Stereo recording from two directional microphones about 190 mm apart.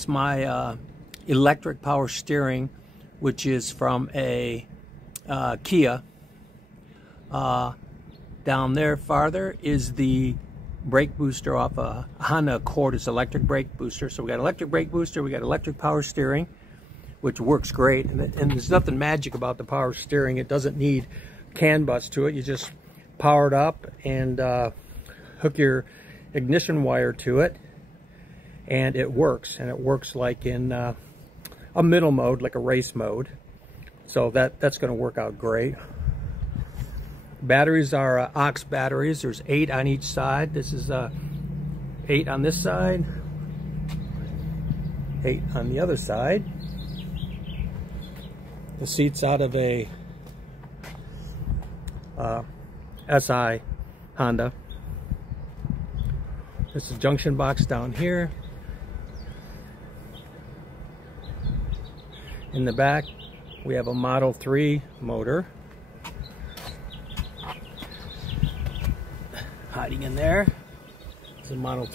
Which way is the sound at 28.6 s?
10° right (ahead or behind).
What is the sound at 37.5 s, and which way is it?
Speech, 5° right (ahead or behind).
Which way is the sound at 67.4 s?
5° right (ahead or behind).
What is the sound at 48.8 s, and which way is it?
Speech, 30° right (ahead or behind).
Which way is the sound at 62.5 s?
5° right (ahead or behind).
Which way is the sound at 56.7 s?
10° right (ahead or behind).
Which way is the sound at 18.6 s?
Centre (ahead or behind).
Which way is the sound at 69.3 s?
5° right (ahead or behind).